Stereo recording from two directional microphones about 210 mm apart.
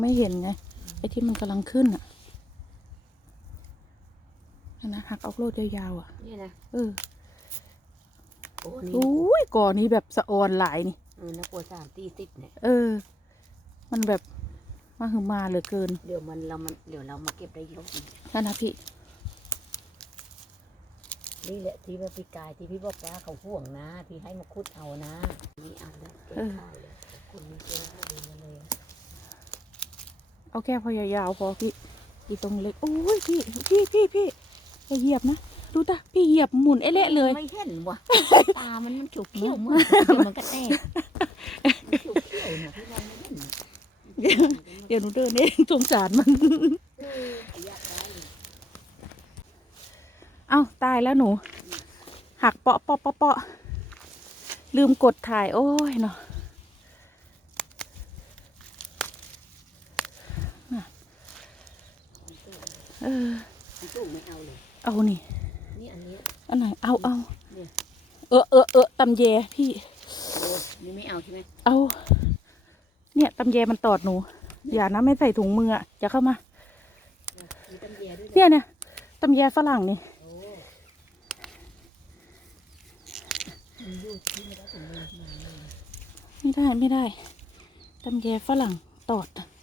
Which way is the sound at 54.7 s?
10° left (ahead or behind).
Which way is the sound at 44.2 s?
30° left (ahead or behind).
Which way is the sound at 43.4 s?
15° left (ahead or behind).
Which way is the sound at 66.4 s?
25° left (ahead or behind).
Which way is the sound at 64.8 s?
10° left (ahead or behind).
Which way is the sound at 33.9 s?
20° left (ahead or behind).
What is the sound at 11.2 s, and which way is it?
Speech, 15° right (ahead or behind).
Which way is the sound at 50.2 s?
10° left (ahead or behind).